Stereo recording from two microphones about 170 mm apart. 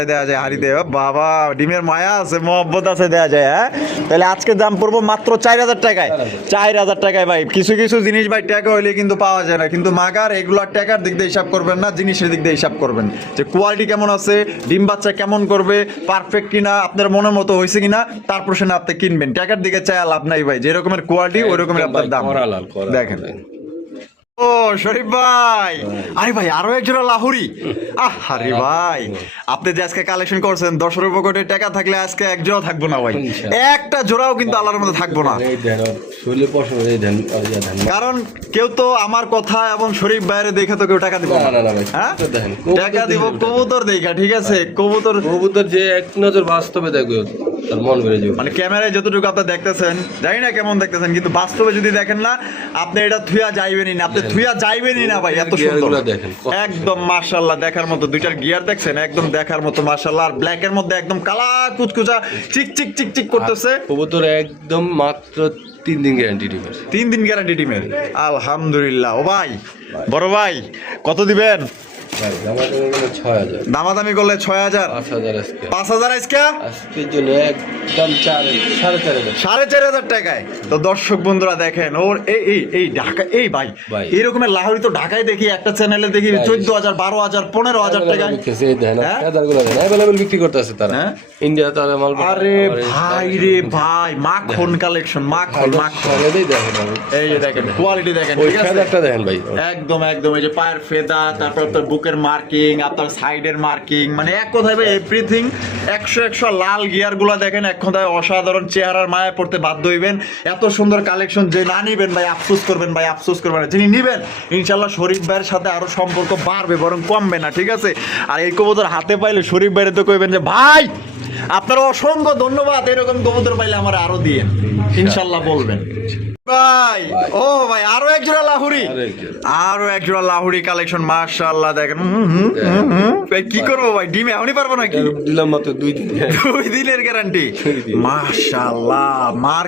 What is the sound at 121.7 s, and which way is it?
A man's voice, 15° left (ahead or behind).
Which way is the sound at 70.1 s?
5° right (ahead or behind).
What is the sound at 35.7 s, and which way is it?
Speech, 90° right.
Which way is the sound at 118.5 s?
35° right (ahead or behind).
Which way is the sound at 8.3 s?
15° left (ahead or behind).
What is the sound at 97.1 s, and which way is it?
A man's voice, 25° left (ahead or behind).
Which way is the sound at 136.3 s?
10° left (ahead or behind).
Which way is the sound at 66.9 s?
20° left (ahead or behind).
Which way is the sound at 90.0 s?
40° right (ahead or behind).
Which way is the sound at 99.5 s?
30° left (ahead or behind).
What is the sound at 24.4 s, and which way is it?
Speech, 20° left (ahead or behind).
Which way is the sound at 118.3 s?
15° right (ahead or behind).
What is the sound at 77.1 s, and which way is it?
Speech, 40° right (ahead or behind).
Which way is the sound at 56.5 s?
15° left (ahead or behind).